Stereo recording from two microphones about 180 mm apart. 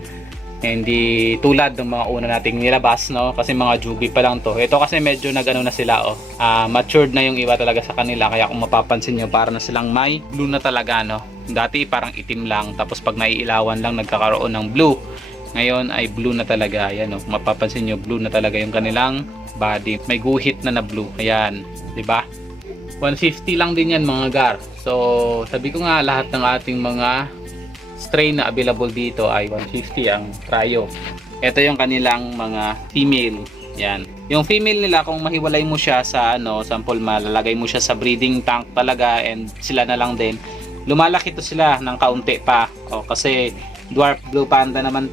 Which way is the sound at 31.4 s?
5° left (ahead or behind).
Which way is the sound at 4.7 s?
10° left (ahead or behind).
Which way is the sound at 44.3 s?
15° left (ahead or behind).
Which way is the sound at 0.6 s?
10° left (ahead or behind).